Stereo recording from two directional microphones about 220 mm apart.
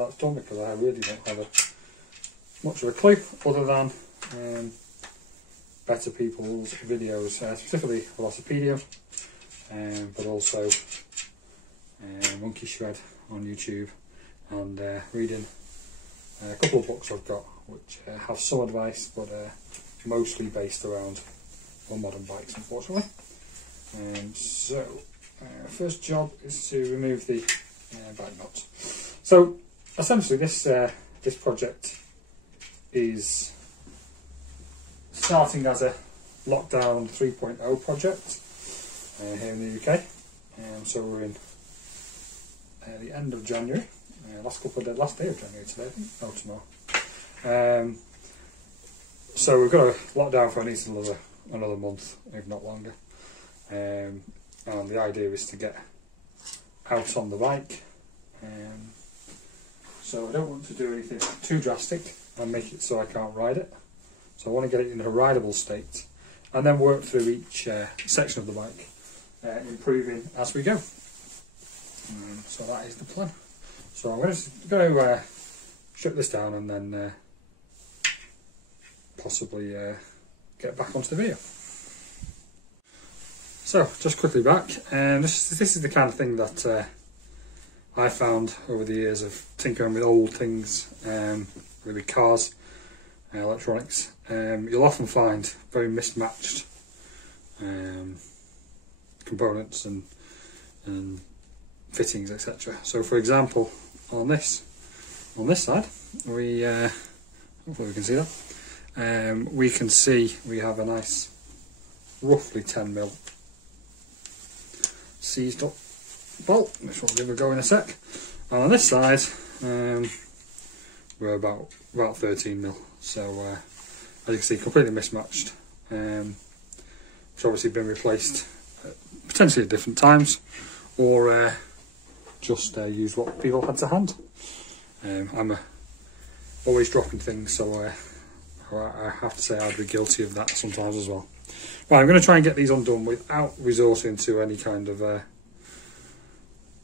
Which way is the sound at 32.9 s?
35° right (ahead or behind).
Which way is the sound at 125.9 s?
50° right (ahead or behind).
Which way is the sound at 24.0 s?
35° right (ahead or behind).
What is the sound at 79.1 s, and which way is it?
Speech, 45° right (ahead or behind).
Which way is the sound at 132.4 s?
20° right (ahead or behind).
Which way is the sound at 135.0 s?
40° right (ahead or behind).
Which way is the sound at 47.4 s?
35° right (ahead or behind).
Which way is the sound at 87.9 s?
55° right (ahead or behind).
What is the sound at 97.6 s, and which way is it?
Speech, 55° right (ahead or behind).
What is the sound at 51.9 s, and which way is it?
Speech, 40° right (ahead or behind).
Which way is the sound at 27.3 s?
35° right (ahead or behind).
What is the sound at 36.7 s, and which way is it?
Speech, 40° right (ahead or behind).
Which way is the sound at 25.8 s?
35° right (ahead or behind).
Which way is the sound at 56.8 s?
40° right (ahead or behind).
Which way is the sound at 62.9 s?
40° right (ahead or behind).